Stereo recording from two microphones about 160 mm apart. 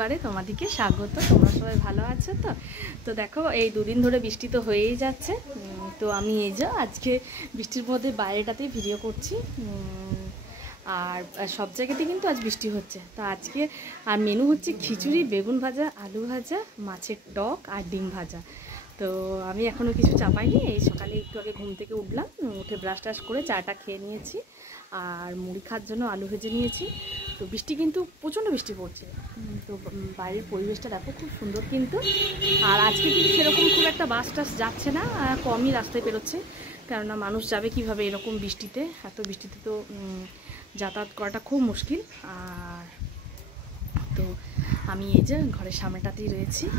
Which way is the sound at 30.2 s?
20° right (ahead or behind).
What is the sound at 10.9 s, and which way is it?
A woman's voice, 20° right (ahead or behind).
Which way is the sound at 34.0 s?
10° right (ahead or behind).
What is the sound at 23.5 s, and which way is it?
A woman's voice, 15° right (ahead or behind).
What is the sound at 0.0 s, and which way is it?
A woman's voice, 15° right (ahead or behind).